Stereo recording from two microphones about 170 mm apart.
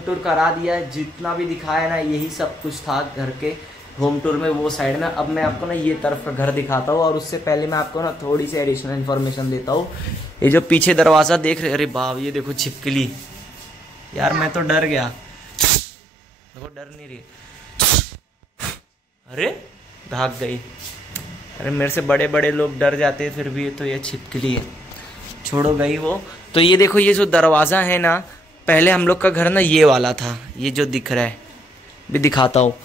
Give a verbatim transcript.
Tour करा दिया है, जितना भी दिखाया ना यही सब कुछ था घर के होम टूर में वो साइड में। अब मैं आपको ना ये तरफ का घर दिखाता हूँ और उससे पहले मैं आपको ना थोड़ी सी एडिशनल इन्फॉर्मेशन देता हूँ। ये जो पीछे दरवाज़ा देख रहे, अरे बाप ये देखो छिपकली, यार मैं तो डर गया। देखो डर नहीं रही, अरे भाग गई। अरे मेरे से बड़े बड़े लोग डर जाते हैं, फिर भी तो ये छिपकली है, छोड़ो गई वो। तो ये देखो ये जो दरवाज़ा है ना, पहले हम लोग का घर ना ये वाला था, ये जो दिख रहा है भी दिखाता हूँ।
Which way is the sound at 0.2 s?
5° right (ahead or behind).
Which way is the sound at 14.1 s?
5° right (ahead or behind).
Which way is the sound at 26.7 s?
20° left (ahead or behind).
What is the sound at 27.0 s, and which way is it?
A man's voice, 5° left (ahead or behind).